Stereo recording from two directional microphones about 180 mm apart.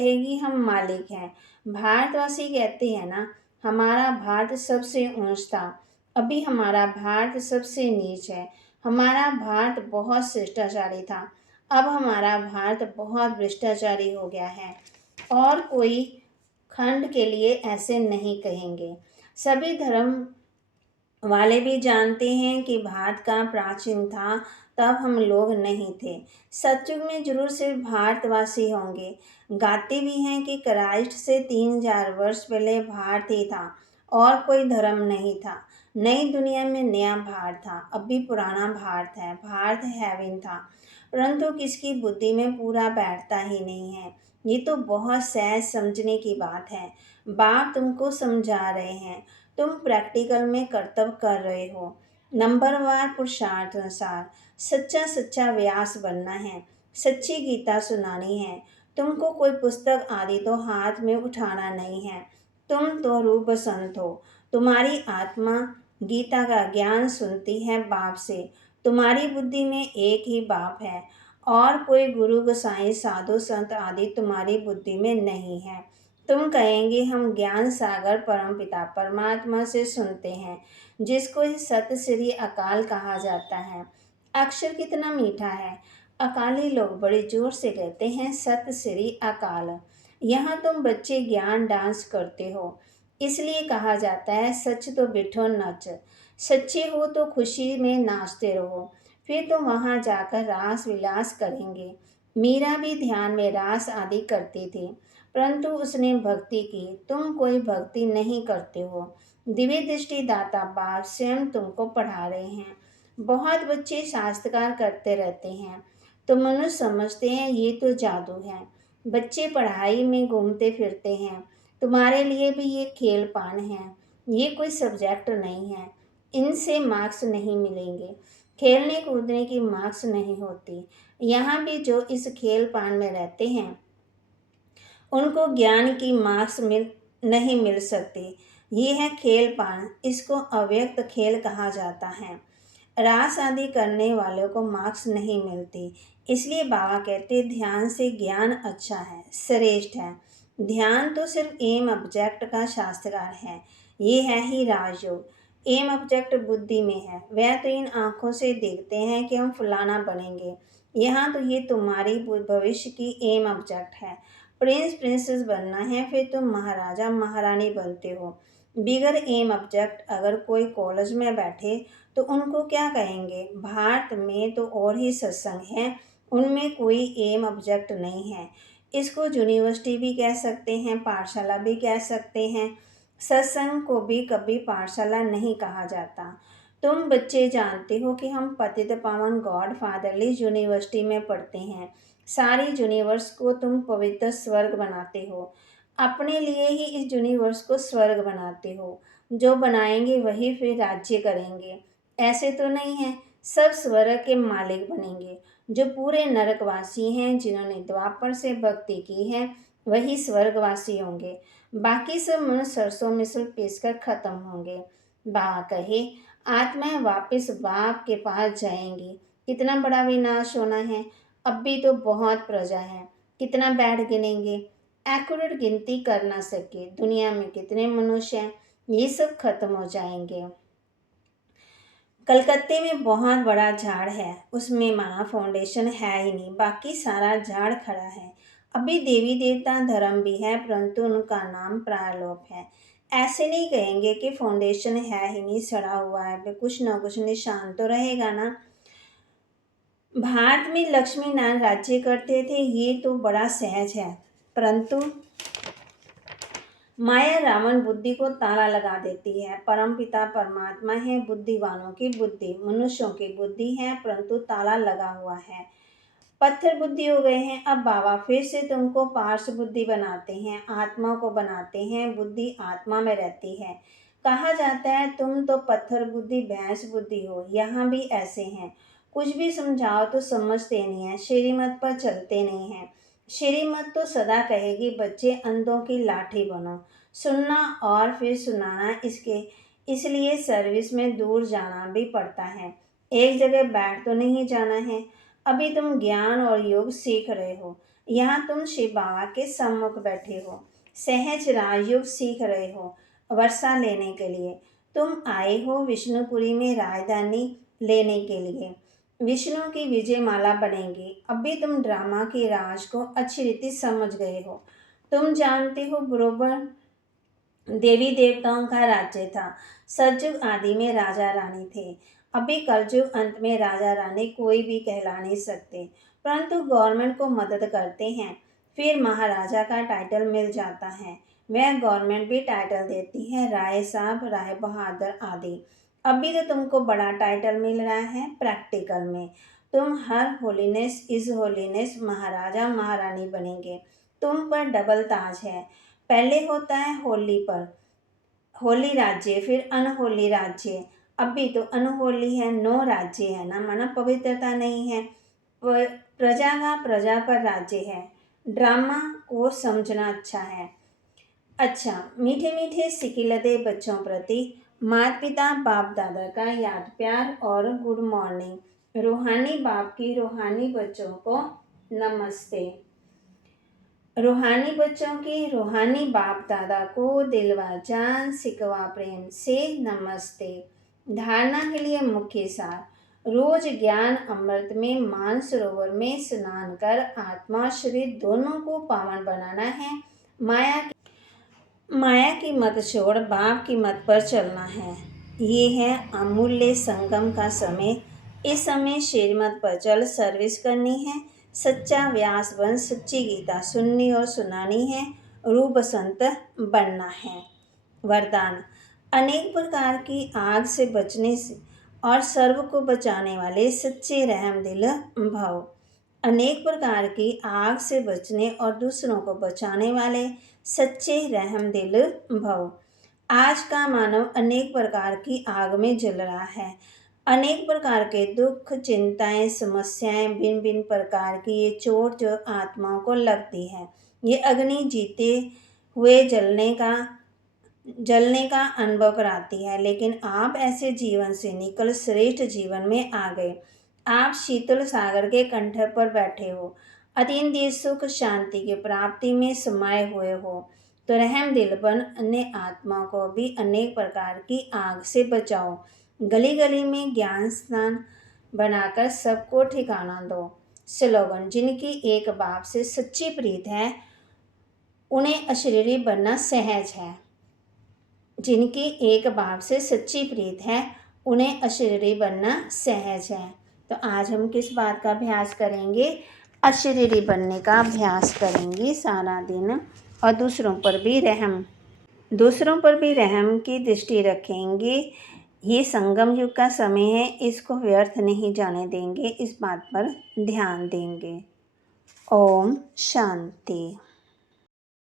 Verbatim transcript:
रहेगी, हम मालिक हैं। भारतवासी कहते हैं ना, हमारा भारत सबसे ऊंच था, अभी हमारा भारत सबसे नीच है। हमारा भारत बहुत शिष्टाचारी था, अब हमारा भारत बहुत भ्रष्टाचारी हो गया है। और कोई खंड के लिए ऐसे नहीं कहेंगे। सभी धर्म वाले भी जानते हैं कि भारत का प्राचीन था, तब हम लोग नहीं थे। सतयुग में जरूर सिर्फ भारतवासी होंगे। गाते भी हैं कि क्राइस्ट से तीन हजार वर्ष पहले भारत ही था और कोई धर्म नहीं था। नई दुनिया में नया भारत था, अब भी पुराना भारत है। भारत हेवन था, परंतु किसकी बुद्धि में पूरा बैठता ही नहीं है। ये तो बहुत सहज समझने की बात है। बाप तुमको समझा रहे हैं, तुम प्रैक्टिकल में कर्तव्य कर रहे हो। नंबरवार पुरुषार्थ अनुसार सच्चा सच्चा व्यास बनना है, सच्ची गीता सुनानी है। तुमको कोई पुस्तक आदि तो हाथ में उठाना नहीं है। तुम तो रूप बसंत हो। तुम्हारी आत्मा गीता का ज्ञान सुनती है बाप से। तुम्हारी बुद्धि में एक ही बाप है और कोई गुरु गोसाई साधु संत आदि तुम्हारी बुद्धि में नहीं है। तुम कहेंगे हम ज्ञान सागर परमपिता परमात्मा से सुनते हैं, जिसको ही सत श्री अकाल कहा जाता है। अक्षर कितना मीठा है। अकाली लोग बड़े जोर से कहते हैं सत श्री अकाल। यहाँ तुम बच्चे ज्ञान डांस करते हो, इसलिए कहा जाता है सच तो बिठो नच। सच्चे हो तो खुशी में नाचते रहो, फिर तुम वहाँ जाकर रास विलास करेंगे। मीरा भी ध्यान में रास आदि करती थी, परंतु उसने भक्ति की। तुम कोई भक्ति नहीं करते हो। दिव्य दृष्टि दाता बाप स्वयं तुमको पढ़ा रहे हैं। बहुत बच्चे शास्त्रकार करते रहते हैं, तो मनुष्य समझते हैं ये तो जादू है। बच्चे पढ़ाई में घूमते फिरते हैं, तुम्हारे लिए भी ये खेल पान है। ये कोई सब्जेक्ट नहीं है, इनसे मार्क्स नहीं मिलेंगे। खेलने कूदने की मार्क्स नहीं होती। यहाँ भी जो इस खेल पान में रहते हैं उनको ज्ञान की मार्क्स मिल नहीं मिल सकती। ये है खेल पान, इसको अव्यक्त खेल कहा जाता है। रास आदि करने वालों को मार्क्स नहीं मिलती, इसलिए बाबा कहते ध्यान से ज्ञान अच्छा है, श्रेष्ठ है। ध्यान तो सिर्फ एम ऑब्जेक्ट का शास्त्रकार है। ये है ही राजयोग। एम ऑब्जेक्ट बुद्धि में है। वह तो इन आँखों से देखते हैं कि हम फलाना बनेंगे। यहाँ तो ये तुम्हारी भविष्य की एम ऑब्जेक्ट है। प्रिंस प्रिंसेस बनना है, फिर तुम महाराजा महारानी बनते हो। बिगर एम ऑब्जेक्ट अगर कोई कॉलेज में बैठे तो उनको क्या कहेंगे? भारत में तो और ही सत्संग है, उनमें कोई एम ऑब्जेक्ट नहीं है। इसको यूनिवर्सिटी भी कह सकते हैं, पाठशाला भी कह सकते हैं। सत्संग को भी कभी पाठशाला नहीं कहा जाता। तुम बच्चे जानते हो कि हम पतित पावन गॉड फादरली यूनिवर्सिटी में पढ़ते हैं। सारी यूनिवर्स को तुम पवित्र स्वर्ग बनाते हो। अपने लिए ही इस यूनिवर्स को स्वर्ग बनाते हो। जो बनाएंगे वही फिर राज्य करेंगे। ऐसे तो नहीं है सब स्वर्ग के मालिक बनेंगे। जो पूरे नरकवासी हैं, जिन्होंने द्वापर से भक्ति की है, वही स्वर्गवासी होंगे। बाकी सब मनुष्य सरसों मिसल पीसकर खत्म होंगे। बाबा कहे आत्माएं वापस बाप के पास जाएंगी। कितना बड़ा विनाश होना है। अब भी तो बहुत प्रजा है, कितना बैठ गिनेंगे? एक्यूरेट गिनती कर ना सके। दुनिया में कितने मनुष्य हैं, ये सब खत्म हो जाएंगे। कलकत्ते में बहुत बड़ा झाड़ है, उसमें माना फाउंडेशन है ही नहीं, बाकी सारा झाड़ खड़ा है। अभी देवी देवता धर्म भी है, परंतु उनका नाम प्रायलोप है। ऐसे नहीं कहेंगे कि फाउंडेशन है ही नहीं, सड़ा हुआ है, कुछ ना कुछ निशान तो रहेगा ना। भारत में लक्ष्मी नारायण राज्य करते थे, ये तो बड़ा सहज है, परंतु माया रावण बुद्धि को ताला लगा देती है। परमपिता परमात्मा है, बुद्धिवानों की बुद्धि, मनुष्यों की बुद्धि है, परंतु ताला लगा हुआ है। पत्थर बुद्धि हो गए हैं। अब बाबा फिर से तुमको पार्श बुद्धि बनाते हैं, आत्मा को बनाते हैं। बुद्धि आत्मा में रहती है। कहा जाता है तुम तो पत्थर बुद्धि भैंस बुद्धि हो। यहाँ भी ऐसे हैं, कुछ भी समझाओ तो समझते नहीं हैं, श्रीमत पर चलते नहीं हैं। श्रीमत तो सदा कहेगी बच्चे अंधों की लाठी बनो, सुनना और फिर सुनाना, इसके इसलिए सर्विस में दूर जाना भी पड़ता है। एक जगह बैठ तो नहीं जाना है। अभी तुम ज्ञान और योग सीख रहे हो। यहाँ तुम शिव बाबा के सम्मुख बैठे हो, सहज राजयोग सीख रहे हो वर्षा लेने के लिए। तुम आए हो विष्णुपुरी में राजधानी लेने के लिए। विष्णु की विजय माला बनेगी। अभी तुम ड्रामा के राज को अच्छी रीति समझ गए हो। तुम जानते हो बरोबर देवी देवताओं का राज्य था। सतयुग आदि में राजा रानी थे। अभी कलयुग अंत में राजा रानी कोई भी कहला नहीं सकते, परंतु गवर्नमेंट को मदद करते हैं। फिर महाराजा का टाइटल मिल जाता है। वह गवर्नमेंट भी टाइटल देती है, राय साहब, राय बहादुर आदि। अभी तो तुमको बड़ा टाइटल मिल रहा है प्रैक्टिकल में। तुम हर होलीनेस इज होलीनेस महाराजा महारानी बनेंगे। तुम पर डबल ताज है। पहले होता है होली पर होली राज्य, फिर अनहोली राज्य। अभी तो अनहोली है, नो राज्य है ना, माना पवित्रता नहीं है। प्रजा का प्रजा पर राज्य है। ड्रामा को समझना अच्छा है। अच्छा, मीठे मीठे सिकिलते बच्चों प्रति माता पिता बाप दादा का याद प्यार और गुड मॉर्निंग। रूहानी बाप की रूहानी बच्चों को नमस्ते। रूहानी बच्चों की रूहानी बाप दादा को दिलवा जान सिकवा प्रेम से नमस्ते। धारणा के लिए मुख्य सार, रोज ज्ञान अमृत में मानसरोवर में स्नान कर आत्मा शरीर दोनों को पावन बनाना है। माया माया की मत छोड़ बाप की मत पर चलना है। ये है अमूल्य संगम का समय। इस समय श्रीमत पर चल सर्विस करनी है। सच्चा व्यास बन सच्ची गीता सुननी और सुनानी है। रूप संत बनना है। वरदान, अनेक प्रकार की आग से बचने से और सर्व को बचाने वाले सच्चे रहम दिल भव। अनेक प्रकार की आग से बचने और दूसरों को बचाने वाले सच्चे रहम दिल भव। आज का मानव अनेक प्रकार की आग में जल रहा है। अनेक प्रकार के दुख, चिंताएं, समस्याएं, भिन्न भिन्न प्रकार की ये चोट जो आत्माओं को लगती है, ये अग्नि जीते हुए जलने का जलने का अनुभव कराती है। लेकिन आप ऐसे जीवन से निकल श्रेष्ठ जीवन में आ गए। आप शीतल सागर के कंठ पर बैठे हो। अतीन्द्रिय सुख शांति की प्राप्ति में समाये हुए हो। तो रहम दिल बन अन्य आत्मा को भी अनेक प्रकार की आग से बचाओ। गली गली में ज्ञान स्नान बनाकर सबको ठिकाना दो। स्लोगन, जिनकी एक बाप से सच्ची प्रीत है उन्हें अशरीरी बनना सहज है। जिनकी एक बाप से सच्ची प्रीत है उन्हें अशरीरी बनना सहज है। तो आज हम किस बात का अभ्यास करेंगे? अशरीरी बनने का अभ्यास करेंगे सारा दिन। और दूसरों पर भी रहम दूसरों पर भी रहम की दृष्टि रखेंगे। ये संगम युग का समय है, इसको व्यर्थ नहीं जाने देंगे, इस बात पर ध्यान देंगे। ओम शांति।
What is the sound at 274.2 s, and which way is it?
Speech, 30° right (ahead or behind).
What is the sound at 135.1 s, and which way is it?
Speech, 30° right (ahead or behind).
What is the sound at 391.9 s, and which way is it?
A woman's voice, 30° right (ahead or behind).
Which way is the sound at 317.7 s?
35° right (ahead or behind).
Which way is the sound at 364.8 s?
30° right (ahead or behind).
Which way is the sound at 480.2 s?
5° right (ahead or behind).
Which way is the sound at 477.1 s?
10° right (ahead or behind).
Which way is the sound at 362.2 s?
35° right (ahead or behind).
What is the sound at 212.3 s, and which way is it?
A woman's voice, 30° right (ahead or behind).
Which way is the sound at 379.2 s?
35° right (ahead or behind).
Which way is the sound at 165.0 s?
35° right (ahead or behind).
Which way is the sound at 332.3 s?
35° right (ahead or behind).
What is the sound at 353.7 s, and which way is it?
A woman's voice, 35° right (ahead or behind).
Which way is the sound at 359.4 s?
35° right (ahead or behind).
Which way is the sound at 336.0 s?
35° right (ahead or behind).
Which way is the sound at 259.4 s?
35° right (ahead or behind).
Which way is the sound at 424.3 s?
30° right (ahead or behind).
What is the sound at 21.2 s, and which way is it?
A woman's voice, 30° right (ahead or behind).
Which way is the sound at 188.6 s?
35° right (ahead or behind).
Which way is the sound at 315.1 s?
35° right (ahead or behind).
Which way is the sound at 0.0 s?
30° right (ahead or behind).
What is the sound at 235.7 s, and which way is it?
A woman's voice, 35° right (ahead or behind).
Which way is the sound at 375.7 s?
35° right (ahead or behind).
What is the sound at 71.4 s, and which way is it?
Speech, 30° right (ahead or behind).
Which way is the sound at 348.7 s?
35° right (ahead or behind).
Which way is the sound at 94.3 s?
30° right (ahead or behind).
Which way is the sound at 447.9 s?
30° right (ahead or behind).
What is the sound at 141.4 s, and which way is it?
A woman's voice, 30° right (ahead or behind).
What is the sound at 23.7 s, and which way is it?
A woman's voice, 30° right (ahead or behind).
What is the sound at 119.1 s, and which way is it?
Speech, 30° right (ahead or behind).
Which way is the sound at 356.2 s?
35° right (ahead or behind).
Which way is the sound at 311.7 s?
35° right (ahead or behind).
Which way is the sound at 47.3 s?
30° right (ahead or behind).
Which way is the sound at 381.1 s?
35° right (ahead or behind).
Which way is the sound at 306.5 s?
35° right (ahead or behind).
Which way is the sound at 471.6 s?
30° right (ahead or behind).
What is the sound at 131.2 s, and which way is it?
Speech, 30° right (ahead or behind).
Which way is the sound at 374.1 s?
35° right (ahead or behind).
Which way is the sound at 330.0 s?
35° right (ahead or behind).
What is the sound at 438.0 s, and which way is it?
A woman's voice, 30° right (ahead or behind).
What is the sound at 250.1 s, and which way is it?
A woman's voice, 30° right (ahead or behind).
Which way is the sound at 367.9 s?
35° right (ahead or behind).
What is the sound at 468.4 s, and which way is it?
A woman's voice, 30° right (ahead or behind).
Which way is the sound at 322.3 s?
35° right (ahead or behind).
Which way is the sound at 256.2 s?
25° right (ahead or behind).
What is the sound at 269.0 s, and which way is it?
Speech, 30° right (ahead or behind).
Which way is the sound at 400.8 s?
30° right (ahead or behind).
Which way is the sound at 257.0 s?
30° right (ahead or behind).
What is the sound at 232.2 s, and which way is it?
A woman's voice, 35° right (ahead or behind).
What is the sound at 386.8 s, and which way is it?
A woman's voice, 35° right (ahead or behind).